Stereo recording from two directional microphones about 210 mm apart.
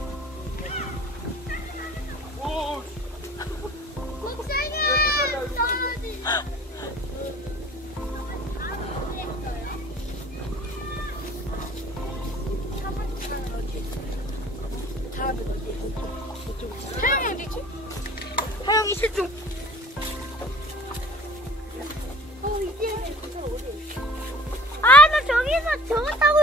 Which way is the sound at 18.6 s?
15° left (ahead or behind).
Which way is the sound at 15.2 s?
40° left (ahead or behind).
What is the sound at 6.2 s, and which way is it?
Music, 15° left (ahead or behind).